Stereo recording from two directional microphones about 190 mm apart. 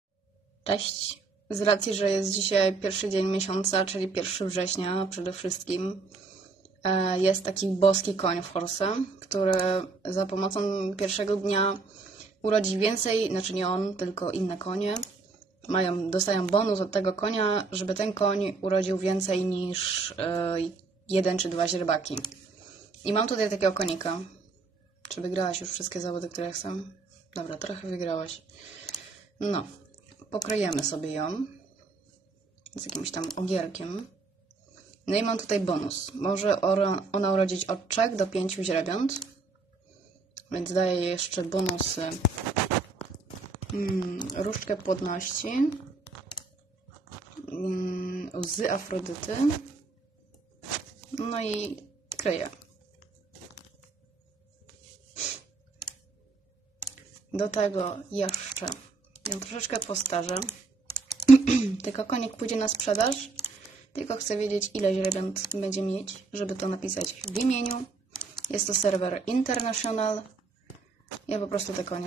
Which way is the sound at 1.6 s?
35° left (ahead or behind).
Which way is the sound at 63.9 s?
35° left (ahead or behind).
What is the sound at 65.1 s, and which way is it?
Speech, 25° left (ahead or behind).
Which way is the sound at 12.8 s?
35° left (ahead or behind).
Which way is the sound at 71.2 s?
35° left (ahead or behind).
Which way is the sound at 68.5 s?
35° left (ahead or behind).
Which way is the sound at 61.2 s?
35° left (ahead or behind).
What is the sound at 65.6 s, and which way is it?
A woman's voice, 35° left (ahead or behind).